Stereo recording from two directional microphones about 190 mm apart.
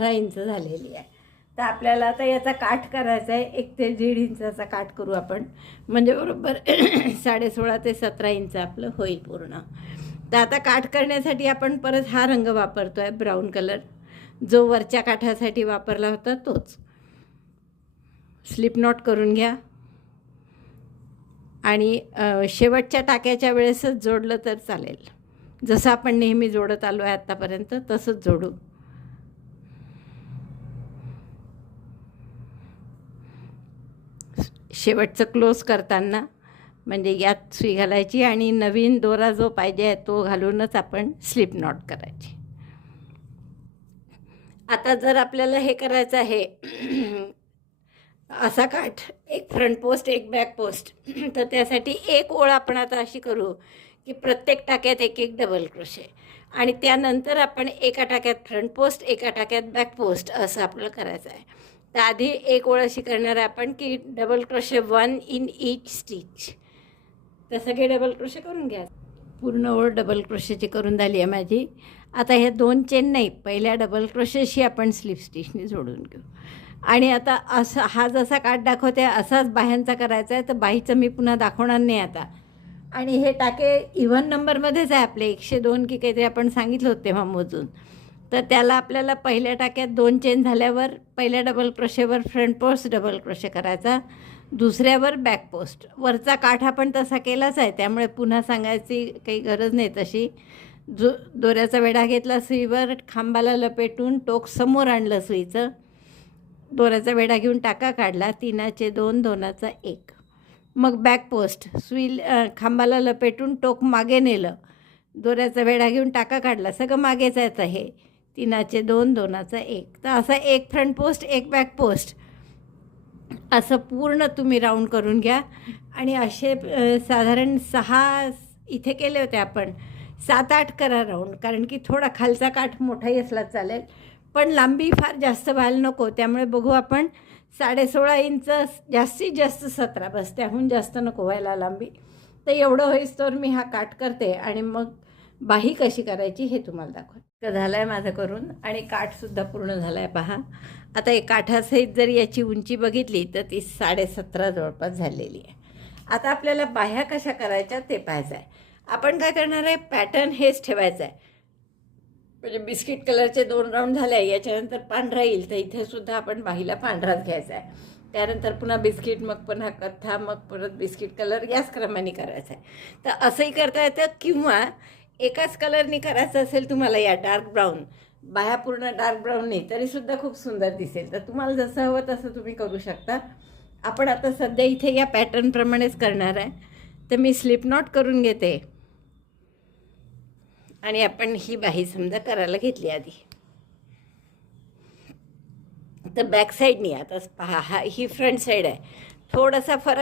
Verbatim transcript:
बारा इंच झालेली आहे. तर आपल्याला आता याचा काठ करायचा आहे. एक ते दीड इंचाचा काठ करू आपण, म्हणजे बरोबर साडे सोळा ते सतरा इंच आपलं होईल पूर्ण. तर आता काठ करण्यासाठी आपण परत हा रंग वापरतो आहे, ब्राऊन कलर, जो वरच्या काठासाठी वापरला होता तोच. स्लिप नॉट करून घ्या आणि शेवटच्या टाक्याच्या वेळेसच जोडलं तर चालेल. जसं आपण नेहमी जोडत आलो आहे आत्तापर्यंत तसंच जोडू. शेवटचं क्लोज करताना म्हणजे यात सुई घालायची आणि नवीन दोरा जो पाहिजे आहे तो घालूनच आपण स्लिप नॉट करायची. आता जर आपल्याला हे करायचं आहे असा काठ, एक फ्रंट पोस्ट एक बॅक पोस्ट, तर त्यासाठी एक ओळ आपण आता अशी करू की प्रत्येक टाक्यात एक एक डबल क्रोशे आणि त्यानंतर आपण एका टाक्यात फ्रंट पोस्ट एका टाक्यात बॅक पोस्ट असं आपलं करायचं आहे. तर आधी एक ओळ अशी करणार आहे आपण की double crochet one in each stitch. तर सगळे डबल क्रोशे करून घ्या. पूर्ण ओळ डबल क्रोशेची करून झाली आहे माझी. आता ह्या दोन चेन नाही, पहिल्या डबल क्रोशेशी आपण स्लिप स्टिचनी जोडून घेऊ. आणि आता असं हा जसा काठ दाखवते असाच बाह्यांचा करायचा आहे. तर बाहीचं मी पुन्हा दाखवणार नाही आता. आणि हे टाके इव्हन नंबरमध्येच आहे आपले, एकशे दोन की काहीतरी आपण सांगितलं होतं तेव्हा मोजून. तर त्याला आपल्याला पहिल्या टाक्यात दोन चेन झाल्यावर पहिल्या double क्रोशेवर front post double crochet करायचा, दुसऱ्यावर बॅक पोस्ट. वरचा काठ आपण तसा केलाच आहे त्यामुळे पुन्हा सांगायची काही गरज नाही तशी. जो दोऱ्याचा वेढा घेतला सुईवर, खांबाला लपेटून टोक समोर आणलं सुईचं, दोऱ्याचा वेढा घेऊन टाका काढला, तीनाचे दोन दोनाचा एक. मग बॅक पोस्ट, सुई खांबाला लपेटून टोक मागे नेलं, दोऱ्याचा वेढा घेऊन टाका काढला, सगळं मागेच आहे हे, तीनाचे दोन दोनाचा एक. तर असं एक फ्रंट पोस्ट एक बॅक पोस्ट असं पूर्ण तुम्ही राऊंड करून घ्या. आणि असे साधारण सहा इथे केले होते आपण, सात आठ करा राऊंड, कारण की थोडा खालचा काठ मोठाही असला चालेल पण लांबी फार जास्त व्हायला नको. त्यामुळे बघू आपण साडे सोळा इंच जास्तीत जास्त सतरा, बस त्याहून जास्त नको व्हायला लांबी. तर एवढं होईस्तोवर मी हा काठ करते आणि मग बाही कशी करायची हे तुम्हाला दाखवते. झालं आहे माझं करून आणि काठसुद्धा पूर्ण झाला आहे पहा. आता एक काठासहित जर याची उंची बघितली तर ती साडे सतरा जवळपास झालेली आहे. आता आपल्याला बाह्या कशा करायच्या ते पाहायचं आहे. आपण काय करणार आहे, पॅटर्न हेच ठेवायचं आहे. म्हणजे बिस्किट कलरचे दोन राऊंड झाले आहे, याच्यानंतर पांढरा येईल तर इथेसुद्धा आपण बाहीला पांढराच घ्यायचा आहे. त्यानंतर पुन्हा बिस्किट, मग पुन्हा कथ्था, मग परत बिस्किट कलर, याच क्रमाने करायचं आहे. तर असंही करता येतं किंवा एकाच कलरनी करायचं असेल तुम्हाला या डार्क ब्राऊन, बाह्या पूर्ण डार्क ब्राऊन नाही तरीसुद्धा खूप सुंदर दिसेल. तर तुम्हाला जसं हवं तसं तुम्ही करू शकता. आपण आता सध्या इथे या पॅटर्नप्रमाणेच करणार आहे. तर मी स्लिप नॉट करून घेते आणि आपण ही बाही समजा करायला घेतली आधी. तर बॅक साईडनी आता पहा, हा ही फ्रंट साईड आहे, थोडासा फरक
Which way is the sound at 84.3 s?
35° left (ahead or behind).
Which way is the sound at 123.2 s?
45° left (ahead or behind).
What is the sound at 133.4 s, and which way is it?
A woman's voice, 20° left (ahead or behind).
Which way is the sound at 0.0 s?
25° left (ahead or behind).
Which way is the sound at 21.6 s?
45° left (ahead or behind).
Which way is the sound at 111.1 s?
45° left (ahead or behind).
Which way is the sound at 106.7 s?
45° left (ahead or behind).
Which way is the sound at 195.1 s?
50° left (ahead or behind).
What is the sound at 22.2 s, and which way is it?
A woman's voice, 45° left (ahead or behind).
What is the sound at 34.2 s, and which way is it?
A woman's voice, 50° left (ahead or behind).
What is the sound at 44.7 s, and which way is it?
A woman's voice, 50° left (ahead or behind).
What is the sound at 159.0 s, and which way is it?
A woman's voice, 40° left (ahead or behind).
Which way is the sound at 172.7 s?
45° left (ahead or behind).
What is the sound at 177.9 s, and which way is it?
A woman's voice, 25° left (ahead or behind).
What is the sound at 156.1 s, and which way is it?
A woman's voice, 10° left (ahead or behind).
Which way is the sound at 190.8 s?
40° left (ahead or behind).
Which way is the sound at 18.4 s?
50° left (ahead or behind).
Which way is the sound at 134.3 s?
40° left (ahead or behind).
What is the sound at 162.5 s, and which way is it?
A woman's voice, 25° left (ahead or behind).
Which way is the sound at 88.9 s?
40° left (ahead or behind).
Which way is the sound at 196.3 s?
45° left (ahead or behind).